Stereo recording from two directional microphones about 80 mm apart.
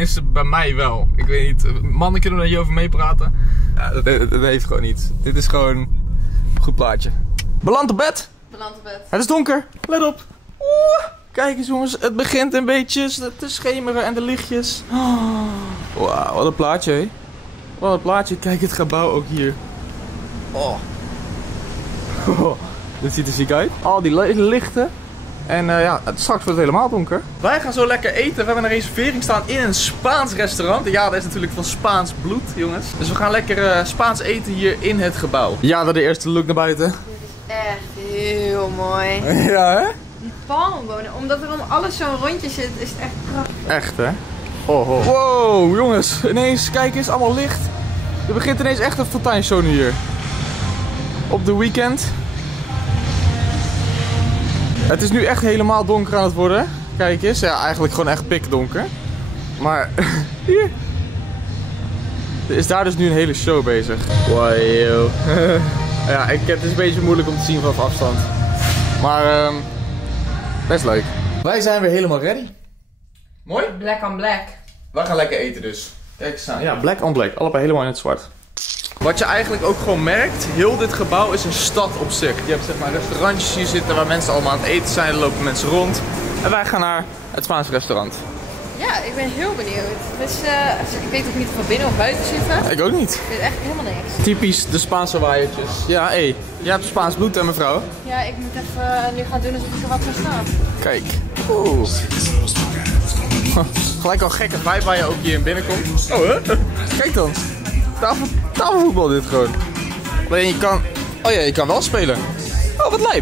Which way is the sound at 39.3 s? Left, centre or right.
Left.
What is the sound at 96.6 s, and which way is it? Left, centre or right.
Speech, centre.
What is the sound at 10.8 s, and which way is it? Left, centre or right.
Speech, right.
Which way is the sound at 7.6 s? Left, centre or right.
Centre.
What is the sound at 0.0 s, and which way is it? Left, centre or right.
Speech, centre.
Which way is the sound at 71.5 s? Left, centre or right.
Right.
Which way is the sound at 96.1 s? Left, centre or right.
Right.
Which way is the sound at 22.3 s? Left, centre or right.
Right.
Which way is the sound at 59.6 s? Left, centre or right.
Centre.